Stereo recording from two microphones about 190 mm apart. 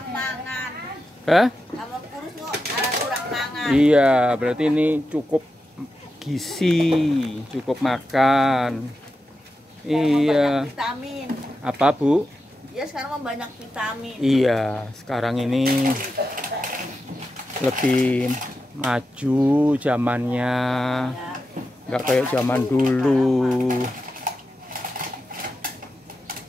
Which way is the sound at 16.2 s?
55° right (ahead or behind).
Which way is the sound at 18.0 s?
5° left (ahead or behind).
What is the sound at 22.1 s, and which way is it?
Speech, 5° left (ahead or behind).